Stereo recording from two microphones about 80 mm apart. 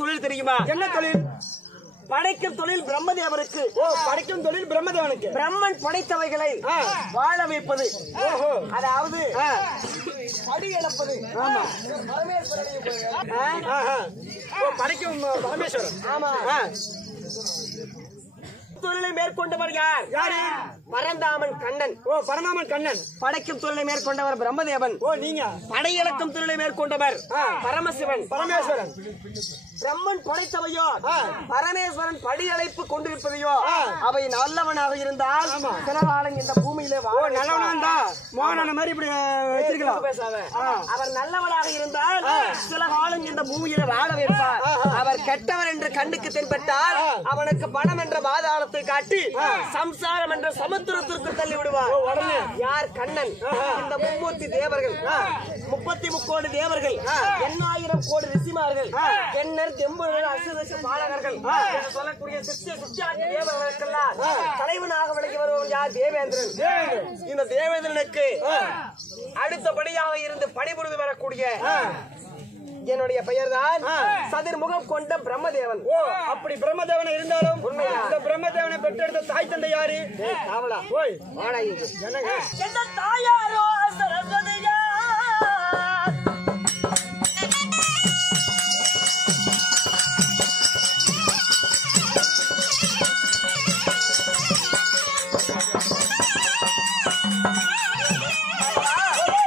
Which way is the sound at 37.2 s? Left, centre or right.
Centre.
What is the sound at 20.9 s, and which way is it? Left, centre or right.
A man's voice, centre.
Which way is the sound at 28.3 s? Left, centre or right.
Centre.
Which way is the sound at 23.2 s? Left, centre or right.
Centre.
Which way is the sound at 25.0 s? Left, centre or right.
Right.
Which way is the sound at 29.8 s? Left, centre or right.
Left.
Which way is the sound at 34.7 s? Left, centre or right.
Centre.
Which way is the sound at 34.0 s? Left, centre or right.
Centre.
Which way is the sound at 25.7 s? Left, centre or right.
Centre.